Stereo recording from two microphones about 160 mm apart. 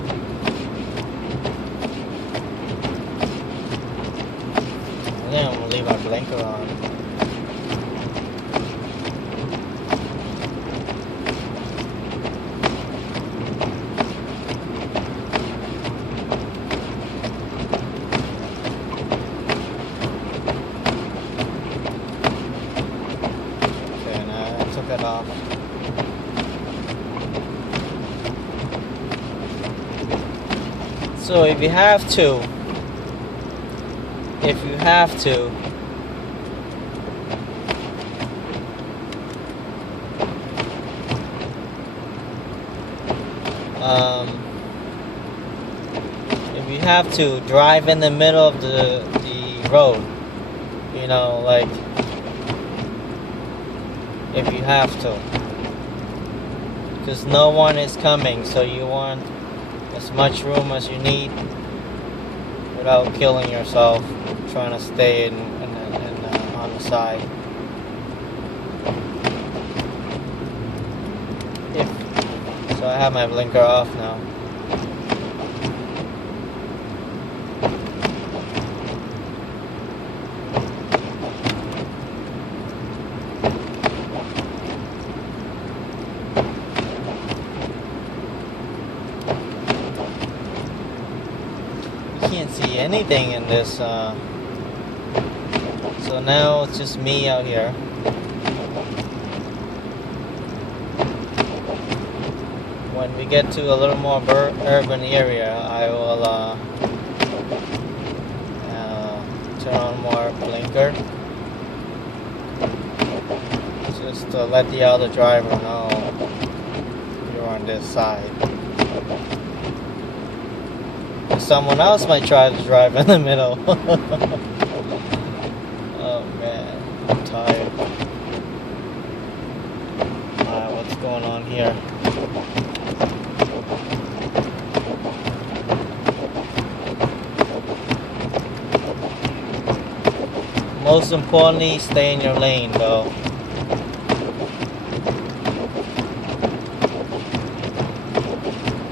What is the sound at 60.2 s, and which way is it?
Speech, 30° left (ahead or behind).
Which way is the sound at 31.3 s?
30° left (ahead or behind).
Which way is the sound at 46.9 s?
35° left (ahead or behind).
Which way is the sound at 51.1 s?
30° left (ahead or behind).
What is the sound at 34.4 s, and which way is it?
Speech, 30° left (ahead or behind).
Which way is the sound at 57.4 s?
30° left (ahead or behind).